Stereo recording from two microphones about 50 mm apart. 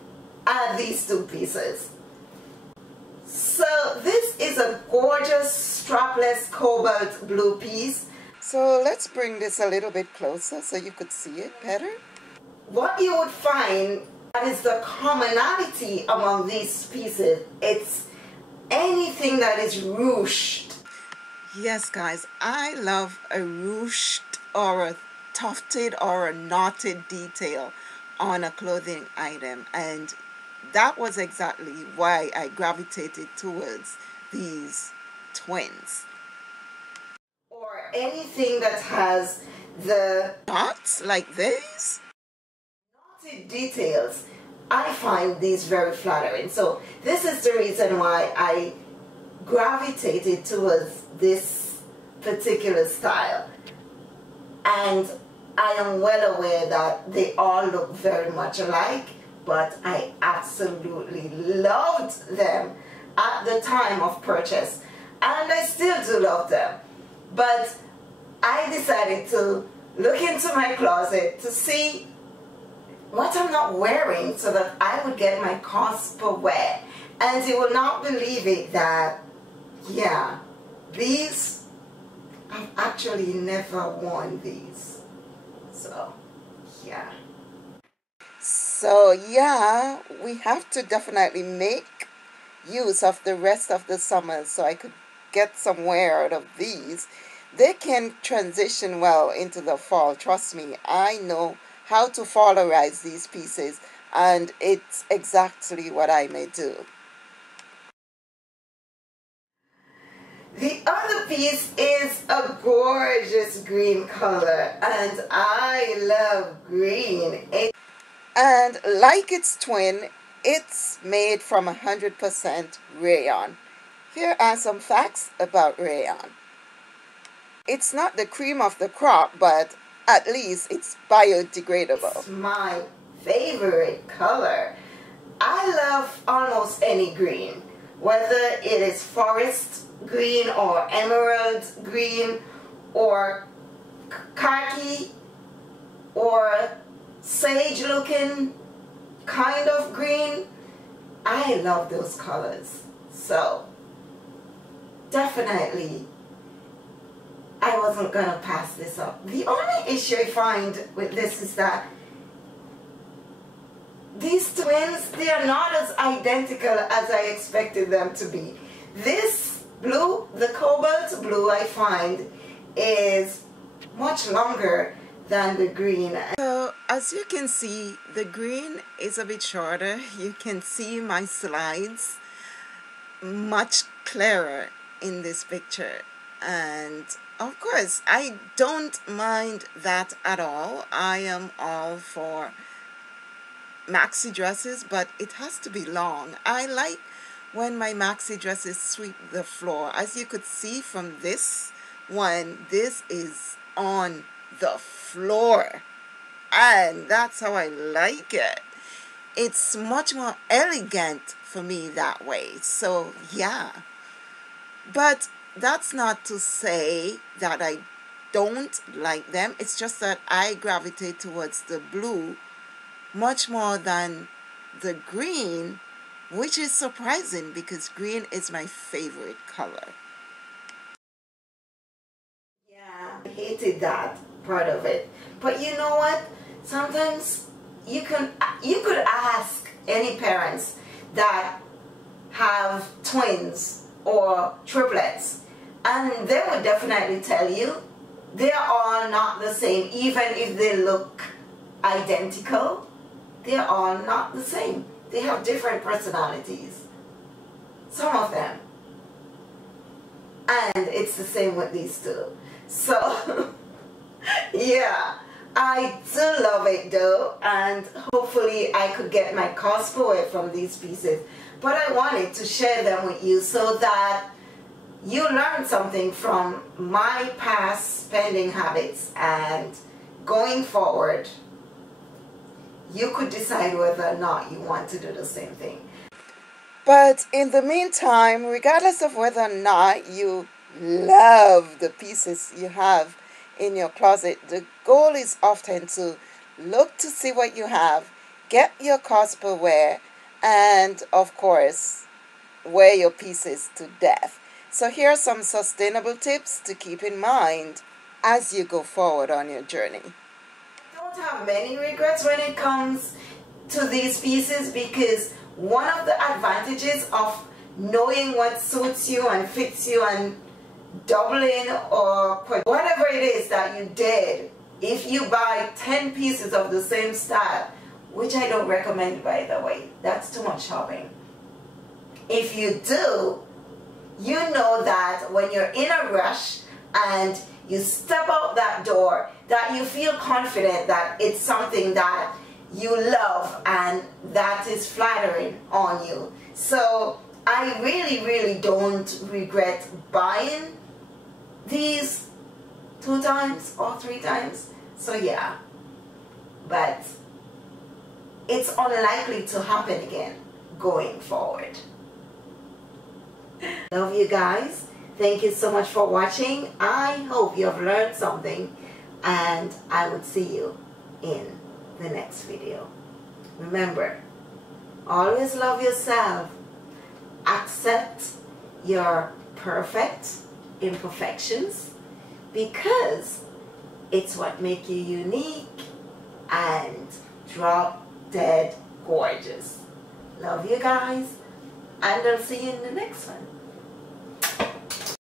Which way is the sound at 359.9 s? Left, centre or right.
Centre.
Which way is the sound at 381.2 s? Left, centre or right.
Centre.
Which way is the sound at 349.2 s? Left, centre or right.
Centre.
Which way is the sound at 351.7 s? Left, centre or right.
Centre.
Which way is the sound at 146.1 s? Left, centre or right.
Centre.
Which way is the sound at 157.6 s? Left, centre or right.
Centre.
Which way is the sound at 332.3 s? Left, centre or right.
Centre.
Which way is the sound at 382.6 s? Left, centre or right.
Centre.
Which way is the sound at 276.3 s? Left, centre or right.
Centre.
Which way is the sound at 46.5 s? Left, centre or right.
Centre.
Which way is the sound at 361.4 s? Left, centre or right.
Centre.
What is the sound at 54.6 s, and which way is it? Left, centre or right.
A woman's voice, centre.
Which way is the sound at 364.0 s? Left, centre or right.
Centre.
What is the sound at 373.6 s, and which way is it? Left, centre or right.
Speech, centre.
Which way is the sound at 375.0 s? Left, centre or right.
Centre.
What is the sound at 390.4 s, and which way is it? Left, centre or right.
Speech, centre.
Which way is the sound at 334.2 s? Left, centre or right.
Centre.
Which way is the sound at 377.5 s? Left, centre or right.
Centre.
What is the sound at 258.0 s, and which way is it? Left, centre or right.
A woman's voice, centre.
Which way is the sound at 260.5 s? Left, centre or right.
Centre.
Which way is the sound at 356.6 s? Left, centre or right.
Centre.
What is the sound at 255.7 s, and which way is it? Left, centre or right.
A woman's voice, centre.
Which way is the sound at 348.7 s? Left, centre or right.
Centre.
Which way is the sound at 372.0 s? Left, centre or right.
Centre.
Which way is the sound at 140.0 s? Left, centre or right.
Centre.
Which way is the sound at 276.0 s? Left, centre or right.
Centre.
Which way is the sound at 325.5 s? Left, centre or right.
Centre.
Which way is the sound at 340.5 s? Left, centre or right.
Centre.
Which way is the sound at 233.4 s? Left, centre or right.
Centre.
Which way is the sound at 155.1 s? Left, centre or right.
Centre.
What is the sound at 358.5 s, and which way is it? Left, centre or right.
A woman's voice, centre.